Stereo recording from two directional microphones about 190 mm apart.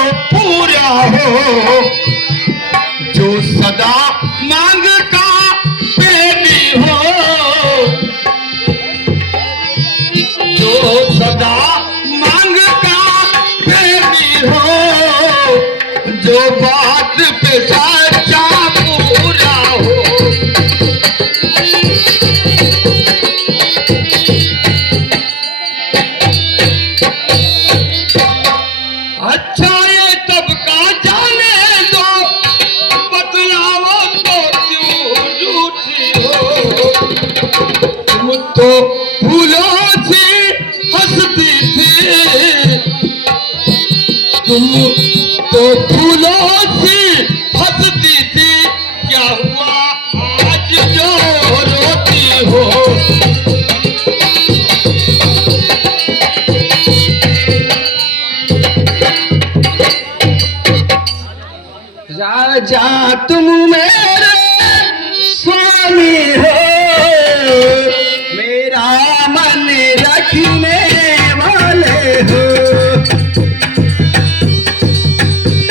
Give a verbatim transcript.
पूरा हो, जो सदा मांगता प्रेमी हो, जो सदा मांगता प्रेमी हो, जो बात पे सच्चा पूरा हो। अच्छा ये तबका जाने दो, बतलाओ तो क्यों रूठी हो। तुम तो फूलों से हंसती थी, तुम तो फूलों से हंसती थी, क्या हुआ आज जो रोती हो। राजा तुम मेरे स्वामी हो, मेरा मन रखने वाले हो।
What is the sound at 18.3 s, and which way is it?
Music, 25° right (ahead or behind).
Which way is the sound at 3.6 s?
30° right (ahead or behind).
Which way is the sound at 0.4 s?
30° right (ahead or behind).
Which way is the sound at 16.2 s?
30° right (ahead or behind).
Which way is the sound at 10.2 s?
30° right (ahead or behind).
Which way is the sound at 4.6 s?
30° right (ahead or behind).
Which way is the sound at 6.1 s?
30° right (ahead or behind).